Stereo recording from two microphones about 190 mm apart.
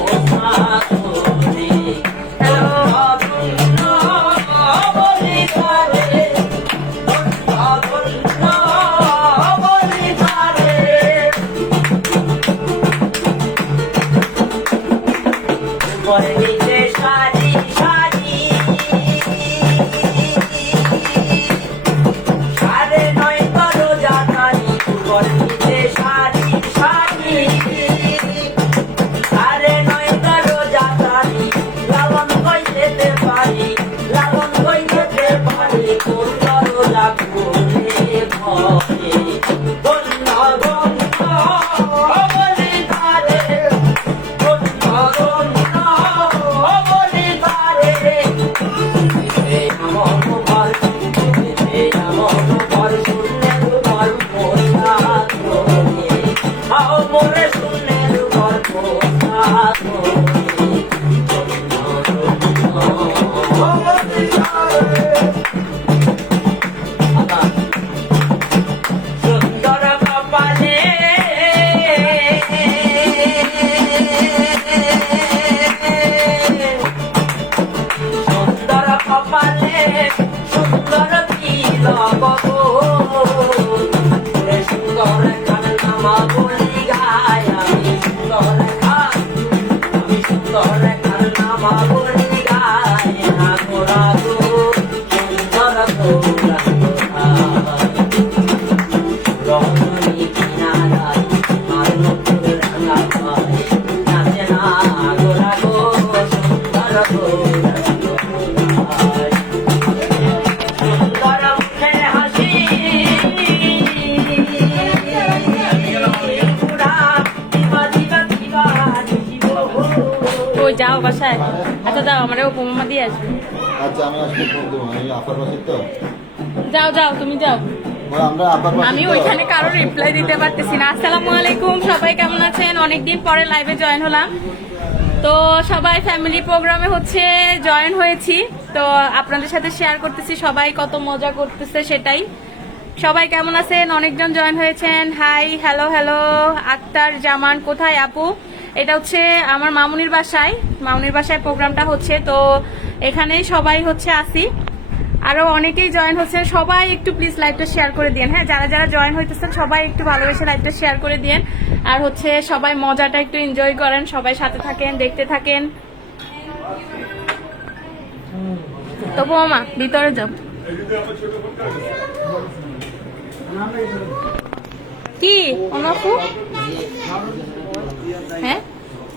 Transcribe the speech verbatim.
যাও বাসায়। আচ্ছা যাও, আমারে উপমা দিয়ে আসবে। আচ্ছা আমি আসলে ফোন দেব, আমি আপার বাসে তো। যাও যাও তুমি যাও। আমরা আপার বাসে। আমি ওইখানে কারো রিপ্লাই দিতে পারতেছি না। আসসালামু আলাইকুম, সবাই কেমন আছেন? অনেকদিন পরে লাইভে জয়েন হলাম। তো সবাই ফ্যামিলি প্রোগ্রামে হচ্ছে জয়েন হয়েছি, তো আপনাদের সাথে শেয়ার করতেছি সবাই কত মজা করতেছে সেটাই। সবাই কেমন আছেন? অনেকজন জয়েন হয়েছেন। High, hello hello. আক্তার জামান কোথায় আপু? এটা হচ্ছে আমার মামুনির বাসায়, মামুনির বাসায় প্রোগ্রামটা হচ্ছে, তো এখানেই সবাই হচ্ছে আসি। আরো অনেকেই জয়েন হচ্ছে, সবাই একটু প্লিজ লাইভটা শেয়ার করে দিন। হ্যাঁ, যারা যারা জয়েন হইতেছেন সবাই একটু ভালোবেসে লাইভটা শেয়ার করে দিন, আর হচ্ছে সবাই মজাটা একটু এনজয় করেন, সবাই সাথে থাকেন, দেখতে থাকেন। তো বৌমা ভিতরে যাও। কি অনুপু? হ্যাঁ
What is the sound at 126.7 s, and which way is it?
A woman's voice, 25° left (ahead or behind).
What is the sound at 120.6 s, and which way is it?
Music, 25° left (ahead or behind).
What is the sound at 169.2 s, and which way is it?
A woman's voice, 20° left (ahead or behind).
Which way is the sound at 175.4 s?
10° left (ahead or behind).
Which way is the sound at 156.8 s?
20° left (ahead or behind).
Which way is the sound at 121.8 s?
25° left (ahead or behind).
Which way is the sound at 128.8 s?
25° left (ahead or behind).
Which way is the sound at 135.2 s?
25° left (ahead or behind).